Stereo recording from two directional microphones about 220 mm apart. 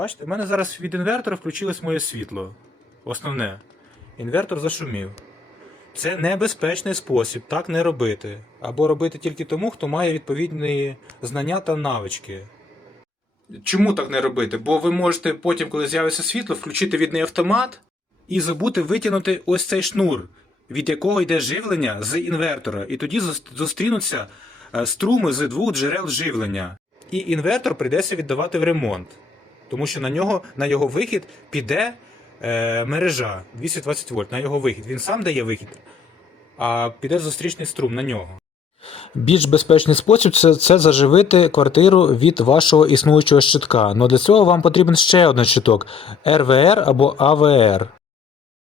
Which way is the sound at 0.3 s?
5° right (ahead or behind).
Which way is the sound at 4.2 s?
10° left (ahead or behind).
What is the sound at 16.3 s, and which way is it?
Speech, centre (ahead or behind).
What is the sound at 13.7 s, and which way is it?
Speech, 5° right (ahead or behind).